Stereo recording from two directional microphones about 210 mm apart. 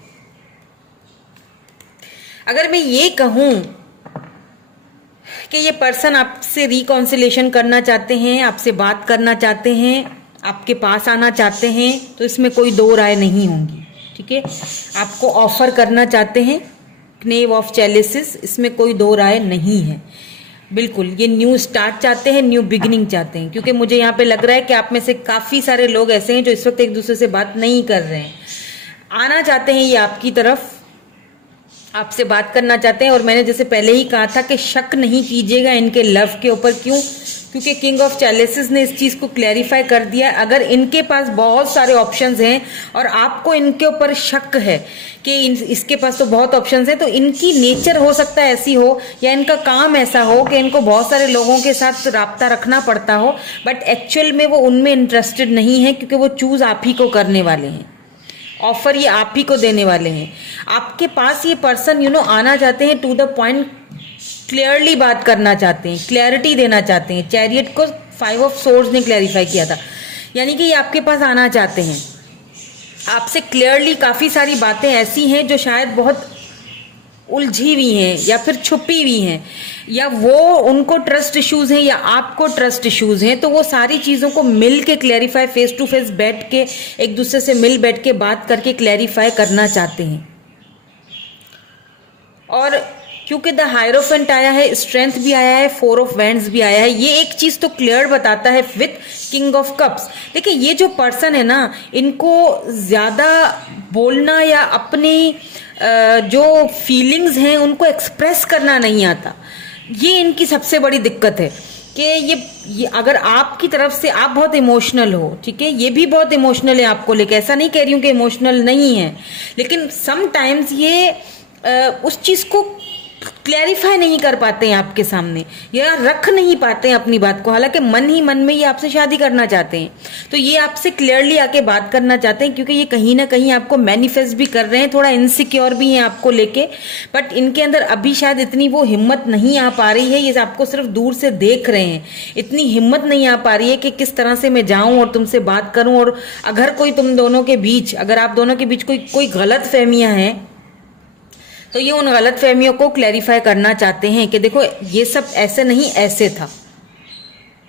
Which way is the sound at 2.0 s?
50° left (ahead or behind).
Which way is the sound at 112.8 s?
50° left (ahead or behind).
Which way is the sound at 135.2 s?
50° left (ahead or behind).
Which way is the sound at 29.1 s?
55° left (ahead or behind).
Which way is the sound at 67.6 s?
50° left (ahead or behind).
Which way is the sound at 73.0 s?
50° left (ahead or behind).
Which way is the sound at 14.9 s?
50° left (ahead or behind).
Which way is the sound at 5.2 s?
55° left (ahead or behind).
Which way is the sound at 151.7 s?
45° left (ahead or behind).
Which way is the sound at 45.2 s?
50° left (ahead or behind).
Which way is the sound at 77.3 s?
50° left (ahead or behind).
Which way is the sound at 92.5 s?
50° left (ahead or behind).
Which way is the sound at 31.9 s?
50° left (ahead or behind).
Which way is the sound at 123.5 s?
55° left (ahead or behind).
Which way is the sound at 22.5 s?
50° left (ahead or behind).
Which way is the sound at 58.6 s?
50° left (ahead or behind).